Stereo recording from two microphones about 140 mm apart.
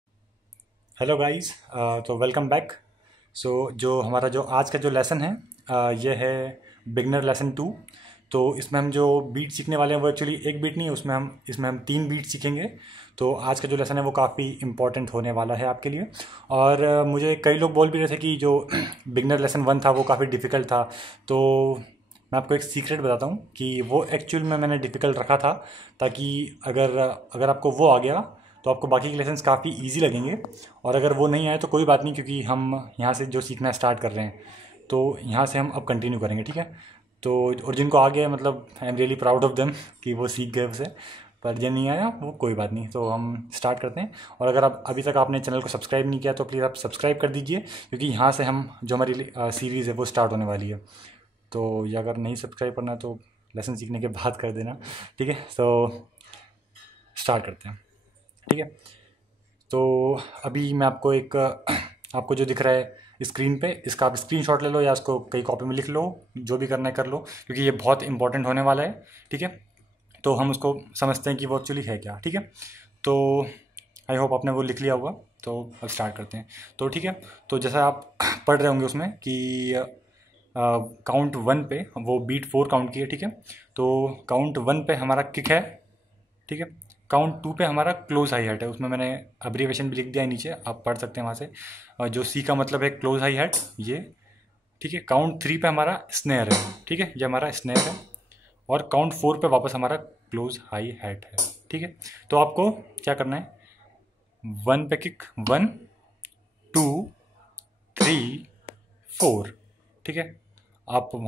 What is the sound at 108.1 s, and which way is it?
Speech, 10° right (ahead or behind).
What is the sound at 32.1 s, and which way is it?
Speech, 50° right (ahead or behind).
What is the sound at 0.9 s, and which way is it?
Speech, 30° right (ahead or behind).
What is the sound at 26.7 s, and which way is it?
Speech, 50° right (ahead or behind).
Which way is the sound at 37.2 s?
50° right (ahead or behind).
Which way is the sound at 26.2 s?
35° right (ahead or behind).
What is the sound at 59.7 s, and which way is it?
Speech, 35° right (ahead or behind).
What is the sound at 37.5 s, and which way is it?
Speech, 35° right (ahead or behind).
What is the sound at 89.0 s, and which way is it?
Speech, 20° right (ahead or behind).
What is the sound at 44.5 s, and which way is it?
Speech, 35° right (ahead or behind).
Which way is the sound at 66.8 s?
20° right (ahead or behind).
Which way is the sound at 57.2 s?
40° right (ahead or behind).